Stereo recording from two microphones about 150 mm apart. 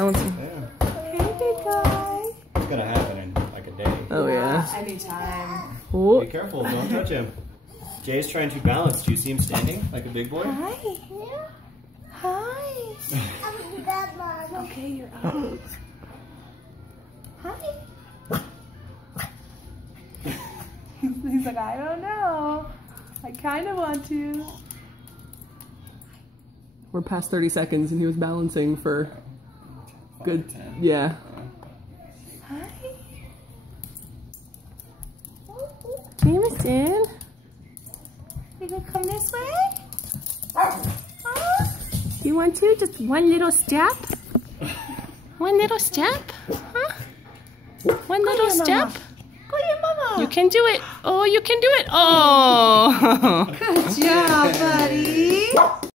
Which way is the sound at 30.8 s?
25° right (ahead or behind).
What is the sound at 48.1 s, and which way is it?
Speech, centre (ahead or behind).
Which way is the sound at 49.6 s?
5° left (ahead or behind).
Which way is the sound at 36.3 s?
20° right (ahead or behind).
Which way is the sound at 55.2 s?
Centre (ahead or behind).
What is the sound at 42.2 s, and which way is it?
Speech, 20° right (ahead or behind).